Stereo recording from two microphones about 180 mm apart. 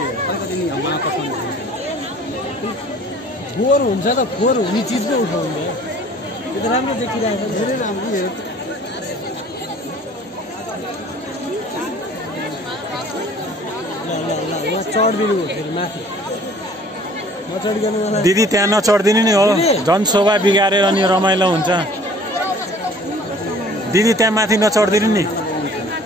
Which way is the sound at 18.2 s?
20° right (ahead or behind).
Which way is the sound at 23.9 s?
20° right (ahead or behind).